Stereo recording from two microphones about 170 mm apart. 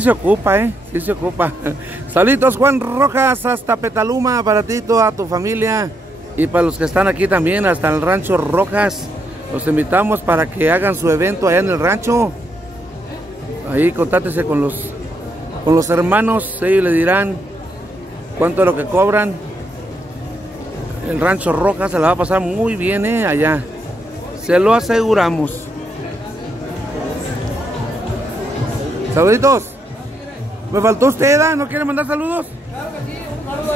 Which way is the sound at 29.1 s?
15° right (ahead or behind).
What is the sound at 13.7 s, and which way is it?
A man's voice, 10° right (ahead or behind).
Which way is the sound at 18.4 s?
10° right (ahead or behind).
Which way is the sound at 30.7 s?
15° right (ahead or behind).